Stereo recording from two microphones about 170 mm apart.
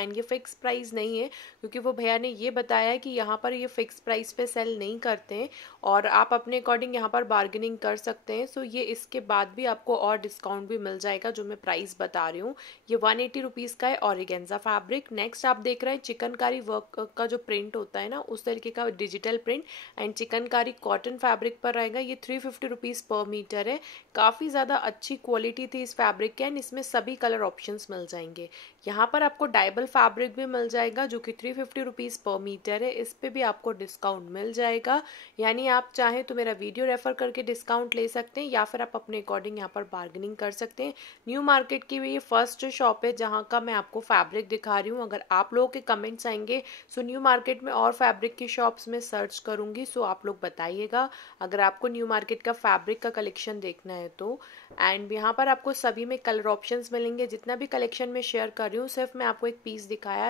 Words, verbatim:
ये fix price नहीं है, क्योंकि वो भैया ने ये बताया कि यहाँ पर ये फिक्स प्राइस पे सेल नहीं करते हैं और आप अपने अकॉर्डिंग यहाँ पर बार्गेनिंग कर सकते हैं। सो ये इसके बाद भी आपको और डिस्काउंट भी मिल जाएगा जो मैं प्राइस बता रही हूँ। ये वन एटी रुपीज़ का है ऑर्गेन्जा फैब्रिक। नेक्स्ट आप देख रहे हैं चिकनकारी वर्क का जो प्रिंट होता है ना, उस तरीके का digital print and chikankari cotton fabric पर रहेगा। ये थ्री फिफ्टी रुपीज़ पर मीटर है। काफ़ी ज़्यादा अच्छी क्वालिटी थी इस फैब्रिक के एंड इसमें सभी कलर ऑप्शंस मिल जाएंगे। यहाँ पर आपको डाइबल फैब्रिक भी मिल जाएगा जो कि थ्री फिफ्टी रुपीज़ पर मीटर है। इस पे भी आपको डिस्काउंट मिल जाएगा, यानी आप चाहें तो मेरा वीडियो रेफर करके डिस्काउंट ले सकते हैं या फिर आप अपने अकॉर्डिंग यहाँ पर बार्गेनिंग कर सकते हैं। न्यू मार्केट की भी ये फर्स्ट शॉप है जहाँ का मैं आपको फैब्रिक दिखा रही हूँ। अगर आप लोगों के कमेंट्स आएंगे सो न्यू मार्केट में और फैब्रिक की शॉप्स में सर्च करूँगी, सो आप लोग बताइएगा अगर आपको न्यू मार्केट का फैब्रिक का कलेक्शन देखना है तो। एंड यहाँ पर आपको सभी में कलर ऑप्शंस मिलेंगे। जितना भी कलेक्शन में शेयर कर रही हूँ सिर्फ मैं आपको एक पीस दिखाया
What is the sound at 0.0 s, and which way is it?
A woman's voice, 20° left (ahead or behind).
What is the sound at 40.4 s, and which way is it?
Speech, 25° left (ahead or behind).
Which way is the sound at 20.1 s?
25° left (ahead or behind).